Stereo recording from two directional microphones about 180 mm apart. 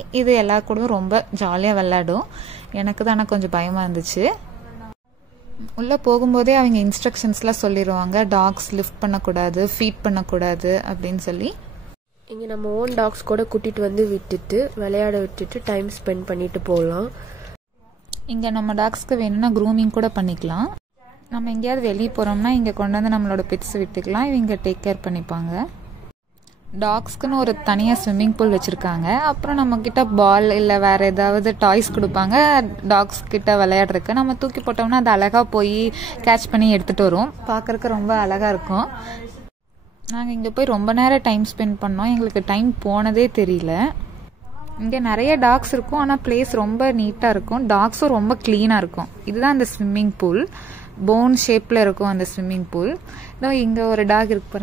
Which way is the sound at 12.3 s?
20° right (ahead or behind).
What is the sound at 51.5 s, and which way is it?
A woman's voice, 15° right (ahead or behind).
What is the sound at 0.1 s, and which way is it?
Speech, 35° right (ahead or behind).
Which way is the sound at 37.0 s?
20° right (ahead or behind).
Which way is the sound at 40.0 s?
25° right (ahead or behind).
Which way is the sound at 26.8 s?
20° right (ahead or behind).